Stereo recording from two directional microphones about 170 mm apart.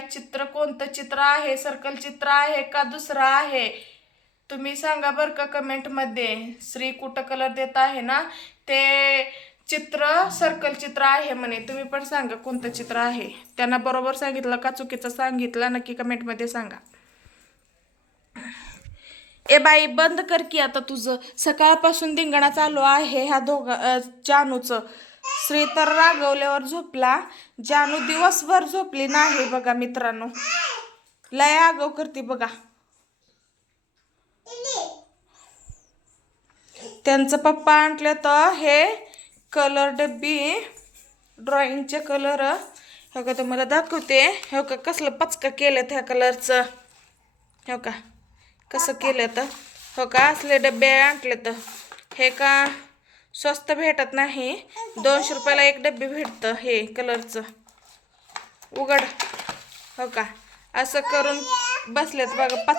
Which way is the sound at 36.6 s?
Centre (ahead or behind).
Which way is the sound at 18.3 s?
15° right (ahead or behind).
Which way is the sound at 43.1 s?
20° right (ahead or behind).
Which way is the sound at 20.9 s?
60° right (ahead or behind).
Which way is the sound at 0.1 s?
5° left (ahead or behind).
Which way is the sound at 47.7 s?
Centre (ahead or behind).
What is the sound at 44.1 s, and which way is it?
Speech, centre (ahead or behind).